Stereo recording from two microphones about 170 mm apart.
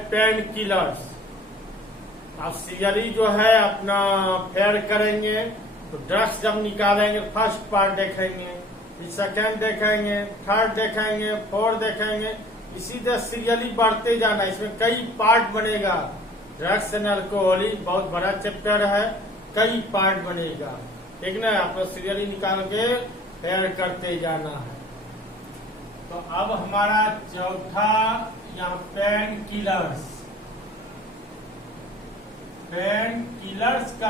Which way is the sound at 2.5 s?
10° left (ahead or behind).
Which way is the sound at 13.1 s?
15° left (ahead or behind).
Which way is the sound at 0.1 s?
10° left (ahead or behind).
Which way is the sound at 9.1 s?
15° left (ahead or behind).